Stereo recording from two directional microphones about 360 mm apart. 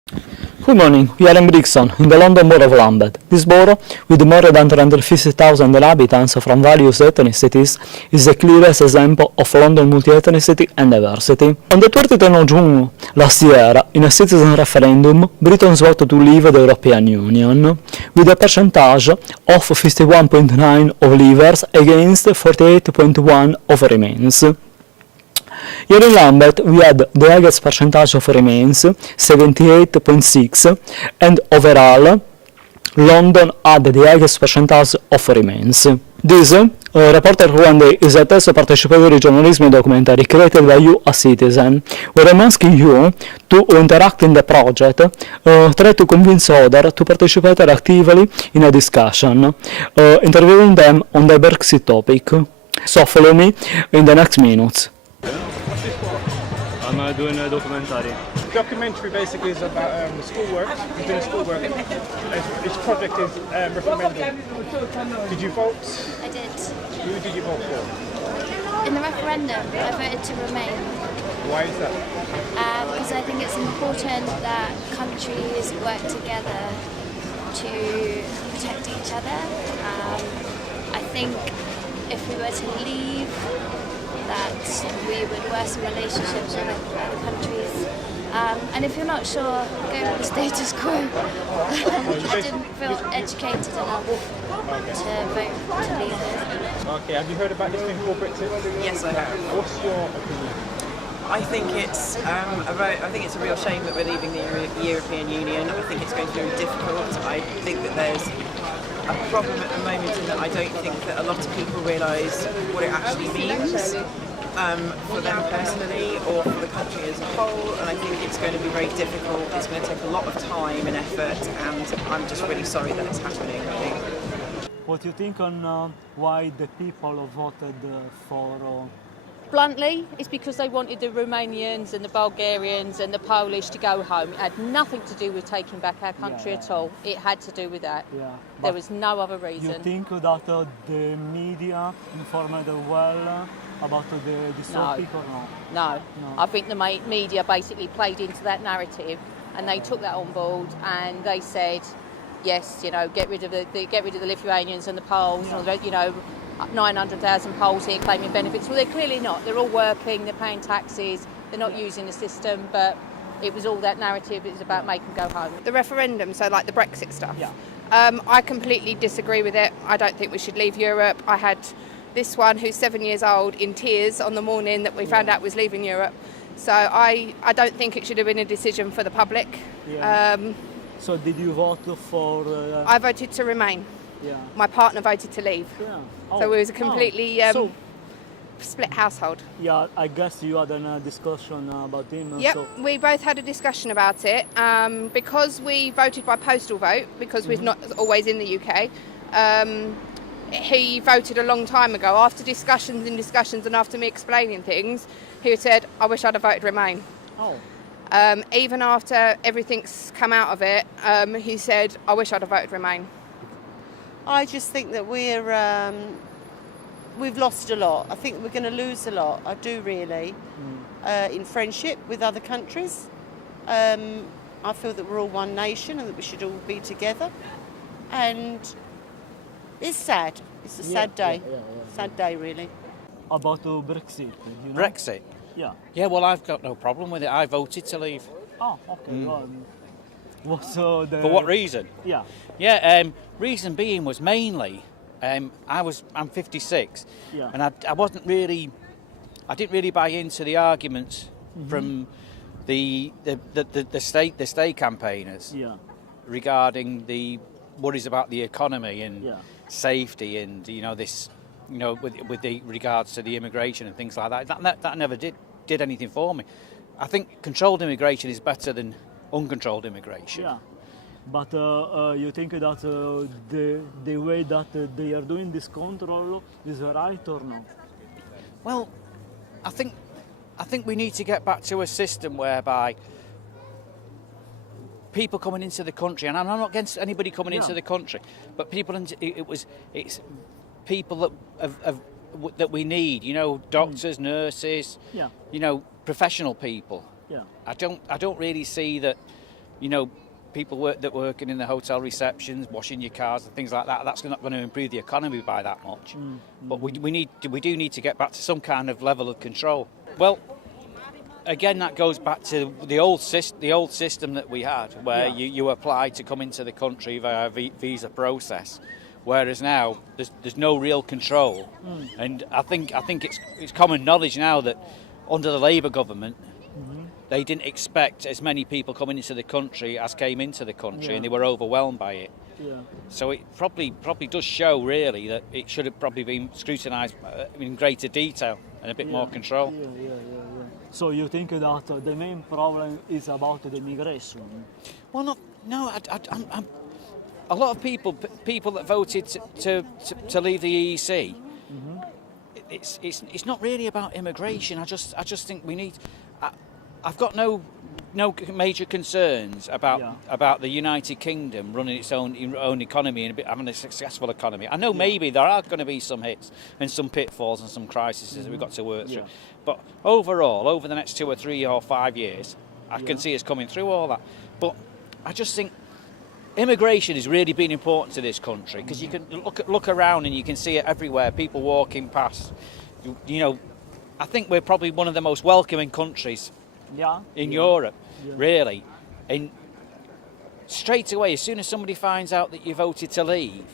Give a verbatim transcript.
Good morning, we are in Brixton, in the London Borough of Lambeth. This borough, with more than two hundred fifty thousand inhabitants from various ethnicities, is the clearest example of London multi-ethnicity and diversity. On the twenty-third of June last year, in a citizen referendum, Britons voted to leave the European Union, with a percentage of fifty-one point nine of leavers against forty-eight point one of remains. Here in Lambeth, we had the highest percentage of remains, seventy-eight point six, and overall, London had the highest percentage of remains. This uh, Reporter One Day is a test participatory journalism documentary created by you, a citizen, where I'm asking you to interact in the project, uh, try to convince others to participate actively in a discussion, uh, interviewing them on the Brexit topic. So follow me in the next minutes. I'm uh, doing a documentary. Documentary basically is about um, schoolwork. He's doing schoolwork. His project is um, referendum. Did you vote? I did. Who did you vote for? In the referendum, I voted to remain. Why is that? Uh, because I think it's important that countries work together to protect each other. Um, I think if we were to leave, that we would worsen relationships with other countries. Um, and if you're not sure, go with the status quo. I didn't feel educated enough okay. to vote to leave. Okay, have you heard about this thing called Brexit? Yes, I have. What's your opinion? I think it's um, about, I think it's a real shame that we're leaving the Euro European Union. I think it's going to be very difficult. I think that there's a problem at the moment in that I don't think that a lot of people realise what it actually means um, for them personally or for the country as a whole, and I think it's going to be very difficult. It's going to take a lot of time and effort, and I'm just really sorry that it's happening, I think. What do you think on uh, why the people voted uh, for... Uh... Bluntly, it's because they wanted the Romanians and the Bulgarians and the Polish to go home. It had nothing to do with taking back our country yeah, yeah. at all. It had to do with that. Yeah, there was no other reason. You think that uh, the media informed well about the, this topic no. or not? No. no. I think the media basically played into that narrative and they took that on board and they said, yes, you know, get rid of the, the get rid of the Lithuanians and the Poles, yeah. and, you know, nine hundred thousand Poles here claiming benefits. Well, they're clearly not. They're all working, they're paying taxes, they're not using the system, but it was all that narrative. It was about make them go home. The referendum, so like the Brexit stuff, yeah. um, I completely disagree with it. I don't think we should leave Europe. I had this one who's seven years old in tears on the morning that we yeah. found out was leaving Europe. So I, I don't think it should have been a decision for the public. Yeah. Um, so did you vote for... Uh... I voted to remain. Yeah. My partner voted to leave. Yeah. Oh. So it was a completely um, so, split household. Yeah, I guess you had a uh, discussion uh, about him. Yep, so. we both had a discussion about it. Um, because we voted by postal vote, because mm-hmm. we're not always in the U K, um, he voted a long time ago. After discussions and discussions and after me explaining things, he said, I wish I'd have voted Remain. Oh. Um, even after everything's come out of it, um, he said, I wish I'd have voted Remain. I just think that we're um, We've lost a lot. I think we're going to lose a lot. I do really. Mm. Uh, in friendship with other countries. Um, I feel that we're all one nation and that we should all be together. And it's sad. It's a yeah, sad day. Yeah, yeah, yeah, sad yeah. day, really. About the Brexit, you know? Brexit? Yeah. Yeah, well, I've got no problem with it. I voted to leave. Oh, okay. Mm. Um, what, uh, the... For what reason? Yeah. Yeah, um, reason being was mainly, um, I was, I'm fifty-six, yeah. and I, I wasn't really, I didn't really buy into the arguments mm-hmm. from the the, the, the the state the state campaigners yeah. regarding the worries about the economy and yeah. safety and you know this you know with with the regards to the immigration and things like that. That that, that never did did anything for me. I think controlled immigration is better than uncontrolled immigration. Yeah. But uh, uh, you think that uh, the the way that uh, they are doing this control is right or no? Well, I think I think we need to get back to a system whereby people coming into the country, and I'm not against anybody coming yeah. into the country, but people it, it was it's people that have, have, that we need. You know, doctors, mm. nurses. Yeah. You know, professional people. Yeah. I don't I don't really see that. You know. People work, that working in the hotel receptions, washing your cars and things like that, that's not going to improve the economy by that much. Mm, mm. But we, we need, we do need to get back to some kind of level of control. Well, again, that goes back to the old, the old system that we had, where yeah. you, you apply to come into the country via a visa process, whereas now there's, there's no real control. Mm. And I think I think it's it's common knowledge now that under the Labour government, mm-hmm. they didn't expect as many people coming into the country as came into the country, yeah. and they were overwhelmed by it. Yeah. So it probably probably does show really that it should have probably been scrutinised in greater detail and a bit yeah. more control. Yeah, yeah, yeah, yeah. So you think that the main problem is about the migration? Well, not, no. I, I, I'm, I'm, a lot of people people that voted to to, to, to leave the E E C. Mm-hmm. It's it's it's not really about immigration. I just I just think we need. I, I've got no no major concerns about yeah. about the United Kingdom running its own own economy and having a successful economy. I know yeah. maybe there are going to be some hits and some pitfalls and some crises mm-hmm. that we've got to work through. Yeah. But overall, over the next two or three or five years, I yeah. can see us coming through all that. But I just think immigration has really been important to this country because you can look look around and you can see it everywhere. People walking past. You, you know, I think we're probably one of the most welcoming countries. Yeah, in yeah. Europe, yeah. really. And straight away, as soon as somebody finds out that you voted to leave,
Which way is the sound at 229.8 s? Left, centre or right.
Centre.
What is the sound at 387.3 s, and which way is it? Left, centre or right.
Speech, centre.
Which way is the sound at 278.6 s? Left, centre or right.
Centre.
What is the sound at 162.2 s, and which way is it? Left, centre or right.
Speech, centre.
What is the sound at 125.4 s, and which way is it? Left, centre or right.
Speech, right.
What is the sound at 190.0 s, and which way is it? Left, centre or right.
Speech, right.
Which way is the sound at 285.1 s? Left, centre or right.
Centre.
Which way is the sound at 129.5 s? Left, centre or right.
Centre.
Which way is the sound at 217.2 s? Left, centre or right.
Centre.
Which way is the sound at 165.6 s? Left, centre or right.
Centre.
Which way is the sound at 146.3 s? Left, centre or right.
Centre.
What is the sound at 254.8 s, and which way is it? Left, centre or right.
Speech, centre.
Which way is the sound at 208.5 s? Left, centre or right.
Centre.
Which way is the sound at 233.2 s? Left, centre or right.
Right.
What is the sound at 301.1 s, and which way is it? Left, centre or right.
A man's voice, centre.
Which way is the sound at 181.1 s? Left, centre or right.
Right.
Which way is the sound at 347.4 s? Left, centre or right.
Centre.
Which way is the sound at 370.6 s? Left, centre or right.
Centre.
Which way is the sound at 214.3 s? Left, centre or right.
Centre.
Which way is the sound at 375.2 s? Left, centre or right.
Centre.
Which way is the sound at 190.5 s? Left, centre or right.
Right.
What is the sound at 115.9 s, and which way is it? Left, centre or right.
Speech, centre.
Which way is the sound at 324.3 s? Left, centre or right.
Centre.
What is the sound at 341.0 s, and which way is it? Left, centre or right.
Speech, right.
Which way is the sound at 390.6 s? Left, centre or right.
Centre.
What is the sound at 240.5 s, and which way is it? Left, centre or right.
Speech, right.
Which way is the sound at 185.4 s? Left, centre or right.
Centre.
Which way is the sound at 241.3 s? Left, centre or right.
Centre.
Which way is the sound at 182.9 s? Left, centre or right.
Centre.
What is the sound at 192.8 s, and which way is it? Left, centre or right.
A woman's voice, centre.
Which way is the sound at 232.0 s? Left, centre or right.
Centre.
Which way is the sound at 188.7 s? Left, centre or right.
Centre.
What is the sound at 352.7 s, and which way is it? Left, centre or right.
Speech, centre.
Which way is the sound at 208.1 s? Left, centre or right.
Centre.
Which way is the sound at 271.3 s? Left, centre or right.
Right.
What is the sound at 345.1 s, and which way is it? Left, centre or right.
Speech, centre.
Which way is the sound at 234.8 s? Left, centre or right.
Centre.